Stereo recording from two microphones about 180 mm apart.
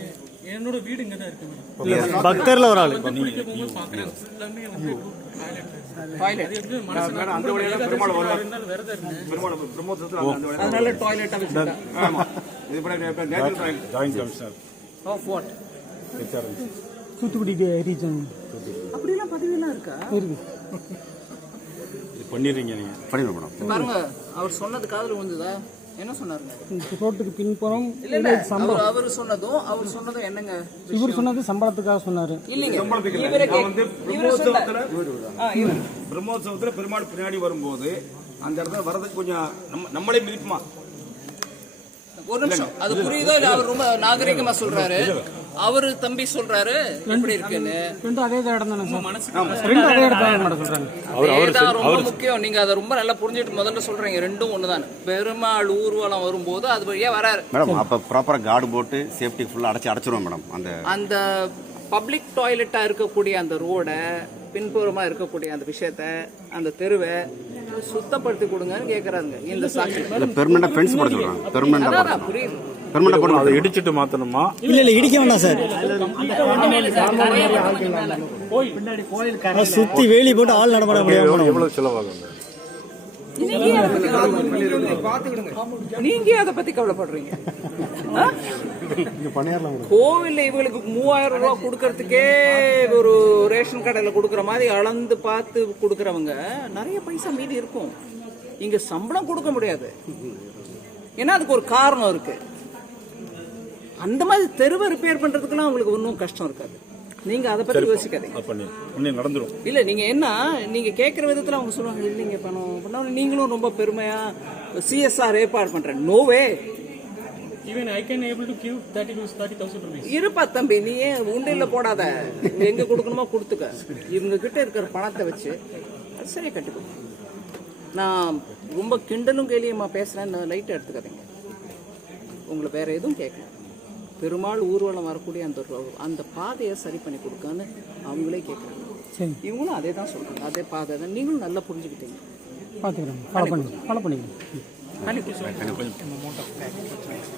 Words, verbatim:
என்னோட வீடு இங்க தான் இருக்கு. பக்தர்ல ஒரு ஆளு பாக்குறேன் எல்லாமே வந்து டாய்லெட் டாய்லெட் அந்த வழியில பெருமாள் வருவார். விரதம் இருக்கு பெருமாள் பிரம்மோத்சவத்துல அந்த வழியில அதனால டாய்லெட் அமைச்சிட்டாங்க. ஆமா இது பண்ண natural joint commissioner of what HRM Thoothukudi region அப்படி எல்லாம் பதவி எல்லாம் இருக்கா? இருக்கு. இது பண்ணிடுறீங்க நீங்க பண்ணிடுங்க மேடம். பாருங்க அவர் சொன்னது காதுல விழுந்ததா? என்ன சொன்னாருங்க? ரோட்டுக்கு பின்புறம் சம்பளம் அவர் சொன்னதும் அவர் சொன்னதும் என்னங்க? இவர் சொன்னது சம்பளத்துக்காக சொன்னாரு. இல்லைங்க சம்பளத்துக்கு இல்ல. நான் வந்து பிரம்மோத்சவத்துல பிரம்மோத்சவத்துல பெருமாள் பின்னாடி வரும்போது அந்த இடத்துல வரதுக்கு கொஞ்சம் நம்மளே மிதிப்புமா? ஒரு நிமிஷம் அது புரியுதோ இல்ல? அவர் ரொம்ப நாகரிகமா சொல்றாரு. அவரு தம்பி சொல்றாரு எப்படி இருக்குன்னு. ரெண்டும் அதே இடம் தானே மனசுக்கு ரெண்டும் அதே இடம் தான் சொல்றாங்க. அவர் ரொம்ப முக்கியம். நீங்க அதை ரொம்ப நல்லா புரிஞ்சுட்டு முதல்ல சொல்றீங்க. ரெண்டும் ஒண்ணுதான். பெருமாள் ஊர்வலம் வரும்போது அது வழியா வராரு மேடம். அப்ப ப்ராப்பரா கார்டு போட்டு சேஃப்டி ஃபுல்லா அடைச்சு அடைச்சிருவோம் மேடம். அந்த அந்த பப்ளிக் டாய்லெட்டா இருக்கக்கூடிய அந்த ரோட பின்புறமா இருக்கக்கூடிய அந்த விஷயத்த அந்த தெருவை சுத்தப்படுத்தி கொடுங்கன்னு கேக்குறாங்க. இந்த சாக்கு பெர்மனன்ட் ஃபென்ஸ் போட சொல்றாங்க. பெர்மனன்ட் புரியுது. பெர்மனன்ட் போட அதை இடிச்சிட்டு மாத்தணுமா? இல்ல இல்ல இடிக்க வேண்டாம் சார். பின்னாடி கோயில் கரை சுத்தி வேலி போட்டு ஆள் நடமாட முடியாது. எவ்வளவு செலவாகுங்க? நீங்க அதை பத்தி கவலைப்படுறீங்க? கோவில்ல இவங்களுக்கு மூவாயிரம் ரூபாய் கொடுக்கறதுக்கே ஒரு ரேஷன் கடையில கொடுக்கற மாதிரி அளந்து பார்த்து கொடுக்கறவங்க நிறைய பைசா மீதி இருக்கும். இங்க சம்பளம் கொடுக்க முடியாது. ஏன்னா அதுக்கு ஒரு காரணம் இருக்கு. அந்த மாதிரி தெருவை ரிப்பேர் பண்றதுக்குலாம் உங்களுக்கு ஒன்றும் கஷ்டம் இருக்காது. நீங்க அதை பத்தி யோசிக்காதீங்க. நடந்துரும். இல்ல நீங்க என்ன நீங்க கேட்கிற விதத்துல அவங்க சொல்லுவாங்க இல்லைங்க பணம் பண்ண நீங்களும் ரொம்ப பெருமையா சிஎஸ்ஆர் ஏற்பாடு பண்றேன். நோவே even I can able to give thirty thousand rupees. இருப்பா தம்பி நீ உண்டியல்ல போடாத. எங்க கொடுக்கணுமோ கொடுத்துக்க. இவங்க கிட்ட இருக்கிற பணத்தை வச்சு அது சரியா கட்டிக்கோ. நான் ரொம்ப கிண்டலும் கேலியமா பேசுறேன்னு லைட்டா எடுத்துக்காதீங்க. உங்களை வேற எதுவும் கேட்கல. பெருமாள் ஊர்வலம் வரக்கூடிய அந்த அந்த பாதையை சரி பண்ணி கொடுக்கான்னு அவங்களே கேட்குறாங்க. இவங்களும் அதே தான் சொல்றாங்க. அதே பாதை தான். நீங்களும் நல்லா புரிஞ்சுக்கிட்டீங்க. பார்த்துக்கிறேன். ஃபாலோ பண்ணி ஃபாலோ பண்ணிக்கிறேன்.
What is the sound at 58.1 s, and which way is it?
A man's voice, 5° right (ahead or behind).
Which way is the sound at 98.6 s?
10° left (ahead or behind).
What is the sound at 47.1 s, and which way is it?
Speech, 20° right (ahead or behind).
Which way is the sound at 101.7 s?
10° left (ahead or behind).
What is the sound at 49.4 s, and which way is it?
A man's voice, 5° right (ahead or behind).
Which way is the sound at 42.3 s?
15° right (ahead or behind).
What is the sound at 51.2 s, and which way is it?
A man's voice, 10° left (ahead or behind).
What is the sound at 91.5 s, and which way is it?
Speech, 10° left (ahead or behind).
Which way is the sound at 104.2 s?
10° left (ahead or behind).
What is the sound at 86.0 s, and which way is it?
Speech, 5° left (ahead or behind).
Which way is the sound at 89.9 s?
25° right (ahead or behind).